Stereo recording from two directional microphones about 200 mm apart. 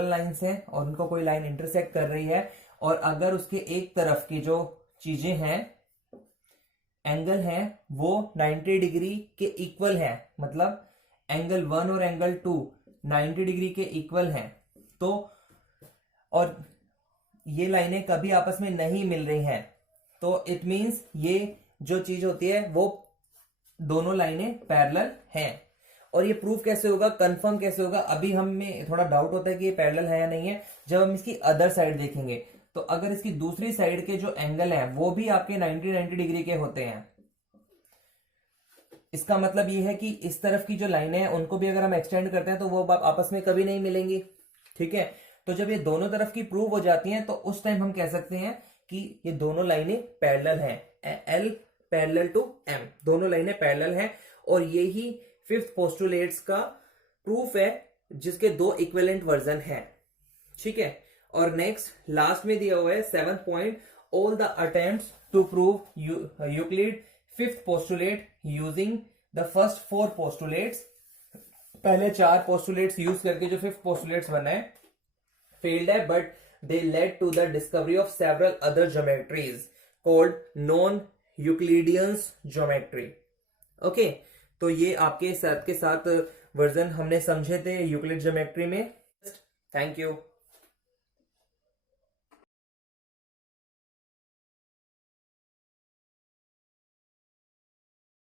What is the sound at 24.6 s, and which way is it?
Speech, 35° right (ahead or behind).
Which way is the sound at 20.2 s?
35° right (ahead or behind).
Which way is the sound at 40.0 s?
30° right (ahead or behind).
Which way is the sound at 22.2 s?
40° right (ahead or behind).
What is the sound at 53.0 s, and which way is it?
Speech, 50° right (ahead or behind).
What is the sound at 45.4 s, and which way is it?
Speech, 35° right (ahead or behind).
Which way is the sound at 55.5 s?
45° right (ahead or behind).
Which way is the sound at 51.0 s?
40° right (ahead or behind).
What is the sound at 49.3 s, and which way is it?
Speech, 35° right (ahead or behind).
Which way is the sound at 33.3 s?
30° right (ahead or behind).